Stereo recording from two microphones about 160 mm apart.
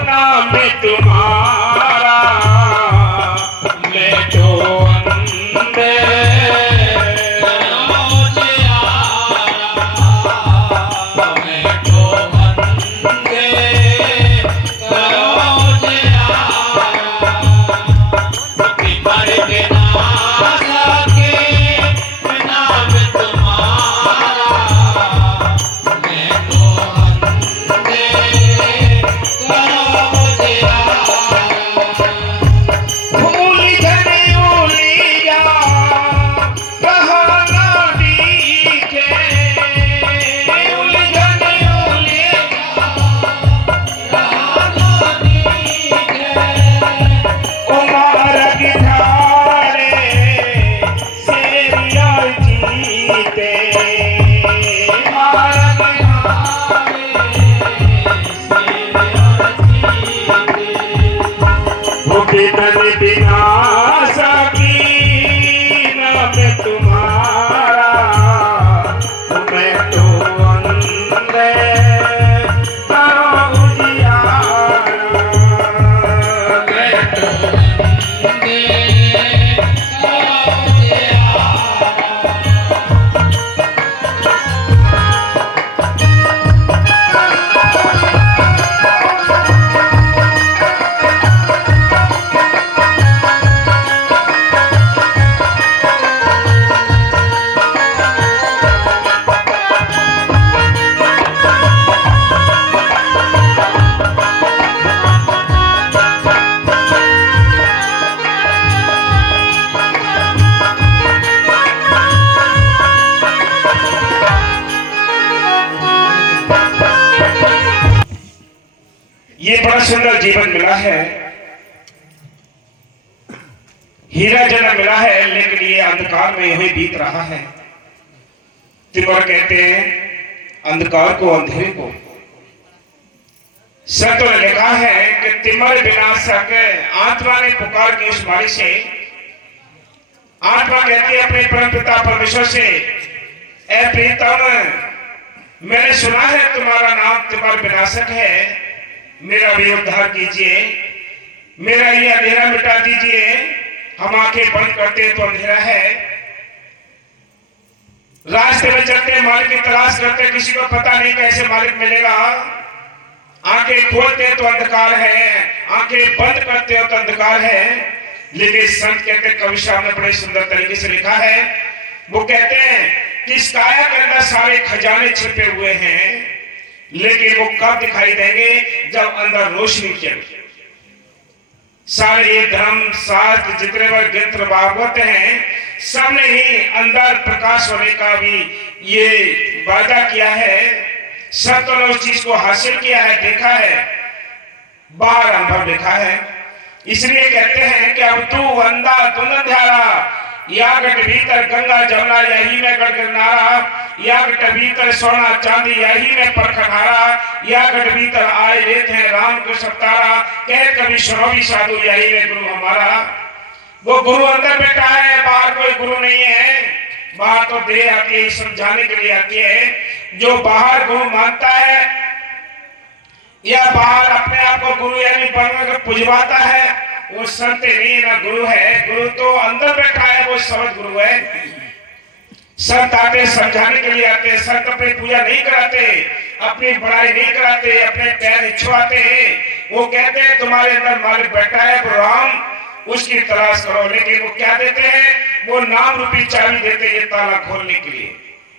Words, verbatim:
नाम है तुम्हारा, मैं जो अंधे ये बड़ा सुंदर जीवन मिला है, हीरा जन्म मिला है, लेकिन ये अंधकार में यही बीत रहा है। तिमर कहते हैं अंधकार को, अंधेरे को। संतों ने लिखा है कि तिमर बिना सके आत्मा ने पुकार की उस बाणी से, आत्मा कहती है अपने परम पिता परमेश्वर से, ऐ प्रीतम मैंने सुना है तुम्हारा नाम तिमर विनाशक है, मेरा भी उद्धार कीजिए, मेरा ये अंधेरा मिटा दीजिए। हम आंखें बंद करते तो अंधेरा है, रास्ते में चलते मालिक की तलाश करते, किसी को पता नहीं कैसे मालिक मिलेगा। आंखें खोलते तो अंधकार है, आंखें बंद करते हो तो अंधकार है। लेकिन संत कहते, कवि साहब ने बड़े सुंदर तरीके से लिखा है, वो कहते हैं कि इस काया के अंदर सारे खजाने छिपे हुए हैं, लेकिन वो कब दिखाई देंगे, जब अंदर रोशनी चले। सारे धर्म शास्त्र जितने गिंत्र भागवत हैं, सबने ही अंदर प्रकाश होने का भी ये वादा किया है। संतों ने उस चीज को हासिल किया है, देखा है, बाहर अनुभव देखा है। इसलिए कहते हैं कि अब तू अंधा धुंधारा, या गट भीतर गंगा जमुना यही में गढ़ गिरनारा, या गट भीतर सोना चांदी यही में परखनारा, या गट भीतर आए लेते हैं राम को सप्तारा, कह कभी सुनो साधु यही में गुरु हमारा। वो गुरु अंदर बैठा है, बाहर कोई गुरु नहीं है। बाहर तो देह आती है, समझाने के लिए आती है। जो बाहर गुरु मानता है या बाहर अपने आप को गुरु यानी बनकर पुजवाता है, वो संत नहीं ना गुरु है। गुरु तो अंदर बैठा है, वो समझ गुरु है। संत आते समझाने के लिए आते, संत अपनी पूजा नहीं कराते, अपनी बड़ाई नहीं कराते, अपने पैर छुआते। वो कहते हैं तुम्हारे अंदर मालिक बैठा है, वो राम, उसकी तलाश करो। लेकिन वो क्या देते हैं, वो नाम रूपी चाबी देते हैं ताला खोलने के लिए।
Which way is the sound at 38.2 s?
90° left.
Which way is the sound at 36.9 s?
75° left (ahead or behind).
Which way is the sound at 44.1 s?
90° left.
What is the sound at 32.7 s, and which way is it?
Music, 55° left (ahead or behind).